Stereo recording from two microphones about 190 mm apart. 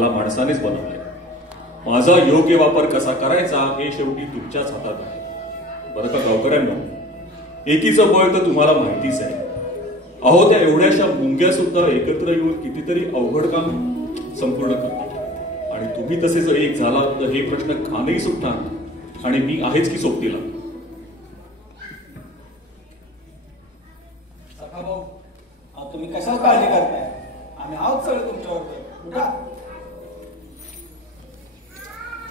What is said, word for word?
माणसानेच बनवले. माझा योग्य वापर कसा करायचा हे शेवटी तुमच्याच हातात आहे. बरं का गावकऱ्यांनो, एकीचं बळ तर तुम्हाला माहितीच आहे. अहो, त्या एवढ्याशा मुंग्या सुद्धा एकत्र येऊन कितीतरी अवघड काम संपूर्ण करतात. आणि तुम्ही तसे जर एक झाला तर हे प्रश्न खानही सुटणार आणि मी आहेच की सोबतीला. तुम्ही कशाला काळजी करताय? आम्ही आहोत सगळे तुमच्यावर.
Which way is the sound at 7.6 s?
35° left (ahead or behind).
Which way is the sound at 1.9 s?
40° left (ahead or behind).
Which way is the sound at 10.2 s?
35° left (ahead or behind).